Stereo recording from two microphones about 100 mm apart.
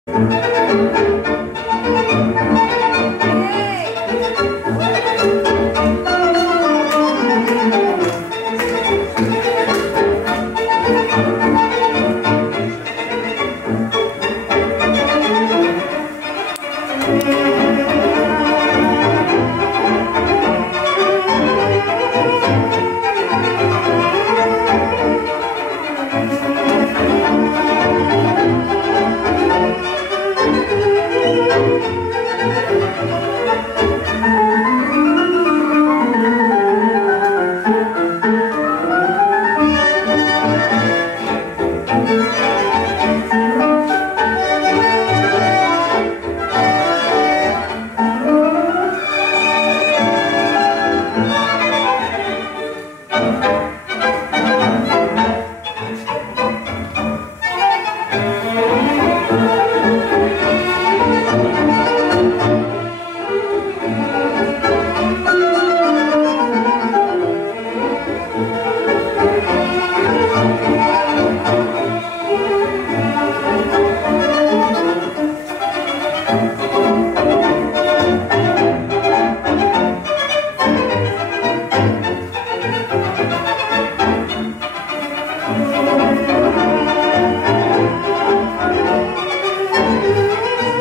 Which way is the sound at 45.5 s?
30° left (ahead or behind).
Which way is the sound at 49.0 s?
30° left (ahead or behind).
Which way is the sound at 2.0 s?
30° left (ahead or behind).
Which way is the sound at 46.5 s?
30° left (ahead or behind).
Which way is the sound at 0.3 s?
30° left (ahead or behind).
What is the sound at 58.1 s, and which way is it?
Music, 30° left (ahead or behind).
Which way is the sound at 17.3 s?
30° left (ahead or behind).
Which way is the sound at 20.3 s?
30° left (ahead or behind).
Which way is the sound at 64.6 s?
30° left (ahead or behind).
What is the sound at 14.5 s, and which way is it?
Music, 30° left (ahead or behind).